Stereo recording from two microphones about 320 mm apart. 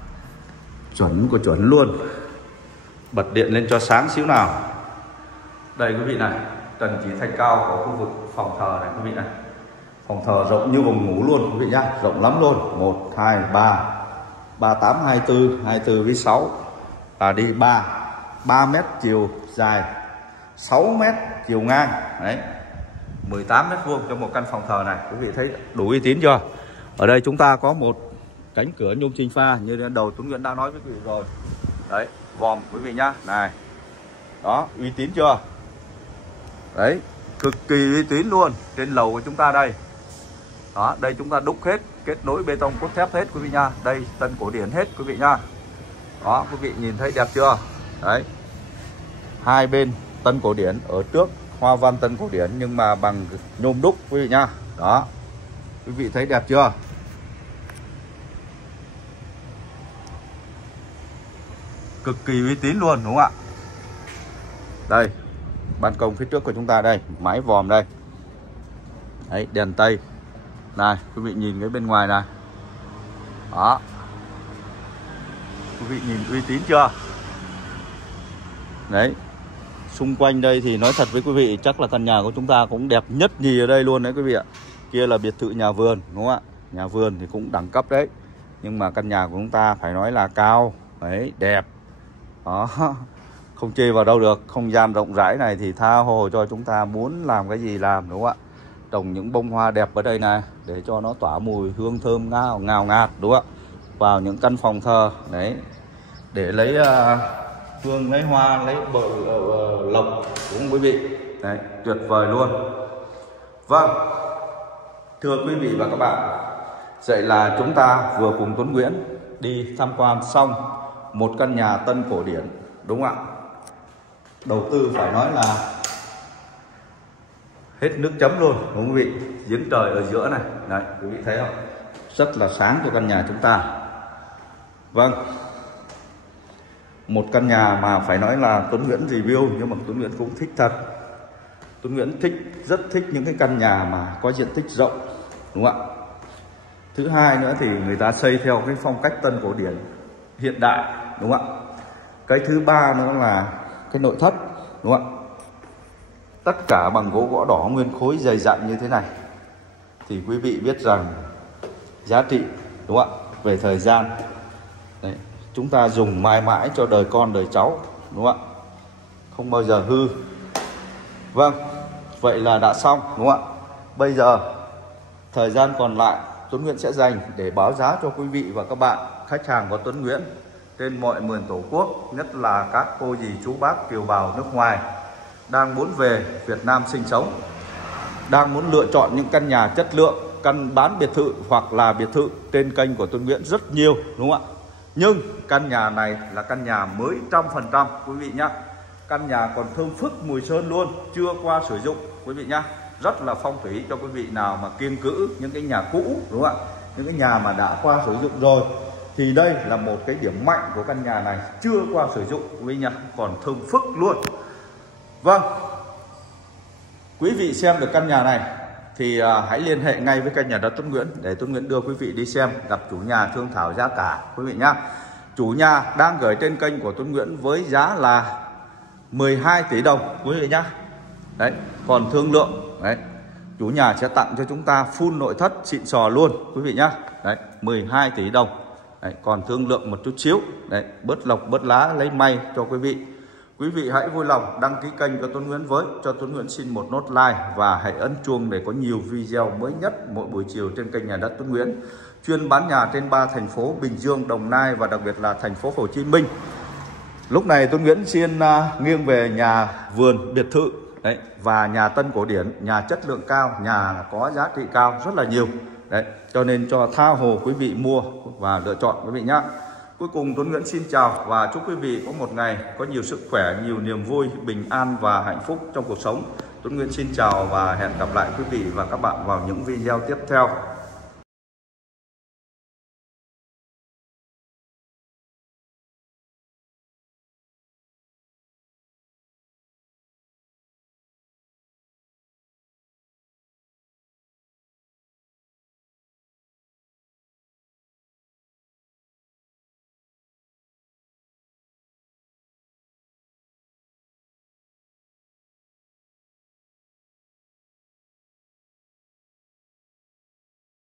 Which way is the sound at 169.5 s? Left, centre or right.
Centre.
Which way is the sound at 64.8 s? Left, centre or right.
Centre.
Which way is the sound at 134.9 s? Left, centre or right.
Centre.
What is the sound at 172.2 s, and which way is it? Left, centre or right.
A man's voice, centre.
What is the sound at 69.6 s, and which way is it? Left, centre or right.
A man's voice, centre.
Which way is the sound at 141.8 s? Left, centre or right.
Centre.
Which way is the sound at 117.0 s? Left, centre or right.
Centre.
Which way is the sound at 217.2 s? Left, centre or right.
Centre.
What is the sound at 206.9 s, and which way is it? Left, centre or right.
A man's voice, centre.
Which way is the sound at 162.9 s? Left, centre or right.
Centre.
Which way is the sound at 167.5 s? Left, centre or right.
Centre.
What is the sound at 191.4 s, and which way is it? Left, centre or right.
A man's voice, centre.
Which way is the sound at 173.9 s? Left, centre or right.
Centre.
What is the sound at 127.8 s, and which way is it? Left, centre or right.
A man's voice, centre.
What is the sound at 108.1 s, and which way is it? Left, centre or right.
A man's voice, right.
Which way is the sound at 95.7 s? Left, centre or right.
Centre.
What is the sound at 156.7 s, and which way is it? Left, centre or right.
Speech, centre.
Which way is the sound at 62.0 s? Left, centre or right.
Centre.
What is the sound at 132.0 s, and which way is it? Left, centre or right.
A man's voice, centre.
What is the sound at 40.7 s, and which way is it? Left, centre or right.
A man's voice, centre.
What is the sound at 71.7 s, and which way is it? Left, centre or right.
A man's voice, centre.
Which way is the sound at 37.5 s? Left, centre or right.
Centre.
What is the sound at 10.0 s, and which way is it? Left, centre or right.
A man's voice, centre.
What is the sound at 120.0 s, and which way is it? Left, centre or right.
A man's voice, centre.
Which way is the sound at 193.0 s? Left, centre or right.
Centre.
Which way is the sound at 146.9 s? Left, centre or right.
Centre.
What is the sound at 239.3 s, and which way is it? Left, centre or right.
A man's voice, centre.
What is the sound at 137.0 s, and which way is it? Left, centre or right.
A man's voice, centre.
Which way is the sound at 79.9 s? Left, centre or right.
Centre.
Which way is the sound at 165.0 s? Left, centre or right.
Centre.